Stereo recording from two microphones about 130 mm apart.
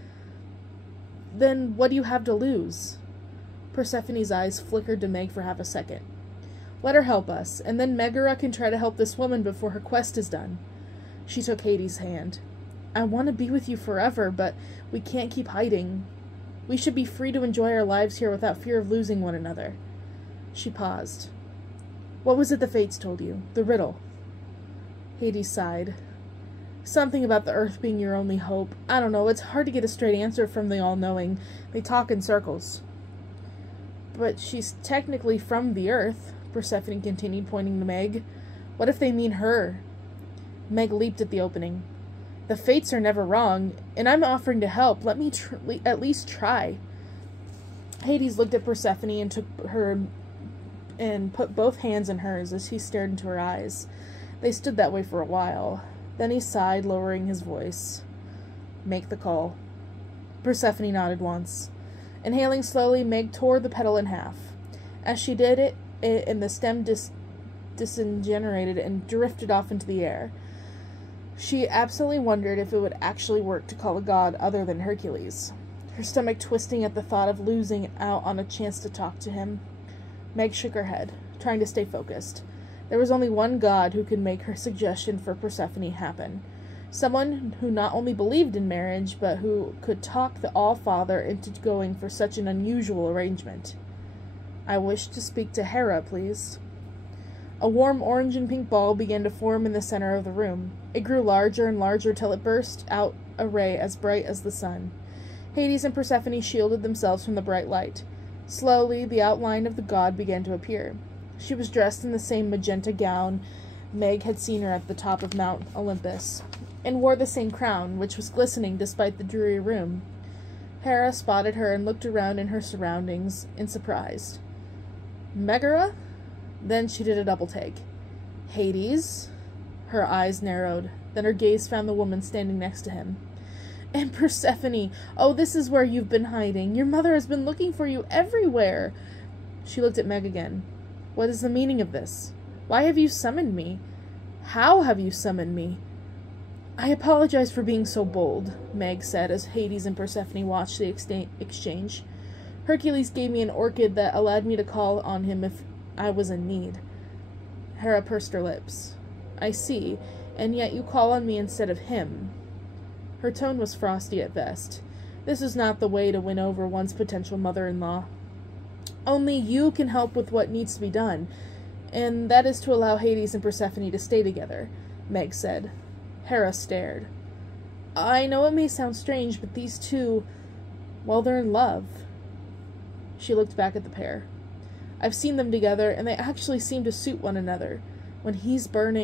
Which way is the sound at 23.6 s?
25° left (ahead or behind).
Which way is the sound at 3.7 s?
25° left (ahead or behind).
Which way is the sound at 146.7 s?
25° left (ahead or behind).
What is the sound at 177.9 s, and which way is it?
A woman's voice, 25° left (ahead or behind).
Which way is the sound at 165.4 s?
30° left (ahead or behind).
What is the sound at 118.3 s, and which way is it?
A woman's voice, 25° left (ahead or behind).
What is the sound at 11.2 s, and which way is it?
A woman's voice, 25° left (ahead or behind).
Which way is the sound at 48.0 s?
30° left (ahead or behind).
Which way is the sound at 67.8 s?
25° left (ahead or behind).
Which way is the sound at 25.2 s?
25° left (ahead or behind).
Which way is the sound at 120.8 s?
25° left (ahead or behind).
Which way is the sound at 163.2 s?
30° left (ahead or behind).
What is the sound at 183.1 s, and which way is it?
A woman's voice, 30° left (ahead or behind).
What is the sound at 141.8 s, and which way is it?
A woman's voice, 25° left (ahead or behind).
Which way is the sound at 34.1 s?
25° left (ahead or behind).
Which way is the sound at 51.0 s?
25° left (ahead or behind).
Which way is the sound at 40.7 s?
25° left (ahead or behind).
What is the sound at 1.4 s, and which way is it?
A woman's voice, 25° left (ahead or behind).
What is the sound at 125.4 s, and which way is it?
A woman's voice, 25° left (ahead or behind).